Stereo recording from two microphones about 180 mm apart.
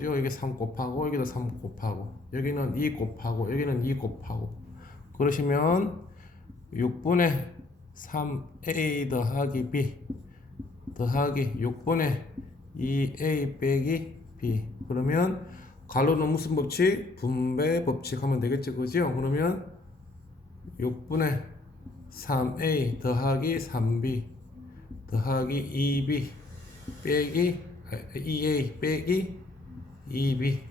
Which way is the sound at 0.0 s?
50° left (ahead or behind).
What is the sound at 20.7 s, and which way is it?
A man's voice, 55° left (ahead or behind).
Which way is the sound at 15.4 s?
50° left (ahead or behind).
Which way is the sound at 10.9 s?
50° left (ahead or behind).